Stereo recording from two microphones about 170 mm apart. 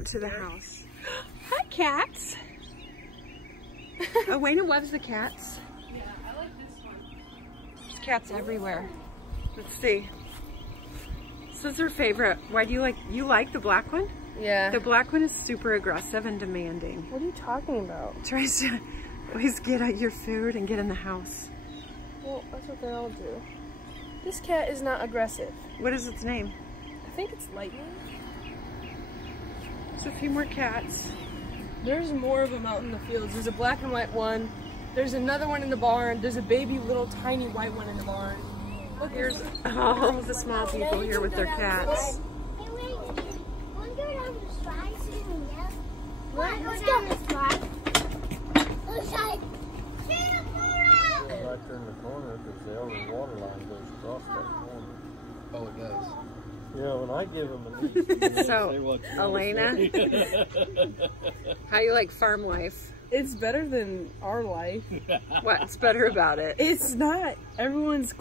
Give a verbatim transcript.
To the house. Hi, cats. Elena loves the cats. Yeah, I like this one. There's cats everywhere. Let's see. This is her favorite. Why do you like, you like the black one? Yeah. The black one is super aggressive and demanding. What are you talking about? Tries to always get at your food and get in the house. Well, that's what they all do. This cat is not aggressive. What is its name? I think it's Lightning. There's a few more cats. There's more of them out in the fields. There's a black and white one. There's another one in the barn. There's a baby little tiny white one in the barn. Look, here's all the small people here with their cats. Hey, wait. Want to go down the slide? Want to go down the slide? Let's try. Right there in the corner because the only water line goes across that corner. Oh, it does. Yeah, when I give them a leash, so, say what Elena, how you like farm life? It's better than our life. What's better about it? It's not. Everyone's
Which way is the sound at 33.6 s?
5° left (ahead or behind).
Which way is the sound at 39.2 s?
10° left (ahead or behind).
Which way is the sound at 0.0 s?
15° left (ahead or behind).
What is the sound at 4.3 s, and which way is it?
A woman's voice, 15° left (ahead or behind).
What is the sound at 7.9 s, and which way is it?
Speech, 5° left (ahead or behind).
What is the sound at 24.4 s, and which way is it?
A woman's voice, 5° left (ahead or behind).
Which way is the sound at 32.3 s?
45° left (ahead or behind).